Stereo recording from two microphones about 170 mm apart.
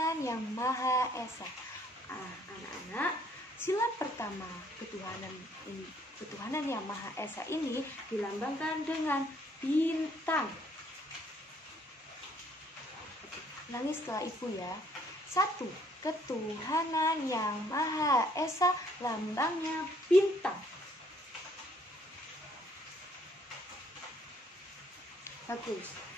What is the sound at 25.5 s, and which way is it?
Speech, 15° left (ahead or behind).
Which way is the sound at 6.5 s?
15° left (ahead or behind).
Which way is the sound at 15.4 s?
20° left (ahead or behind).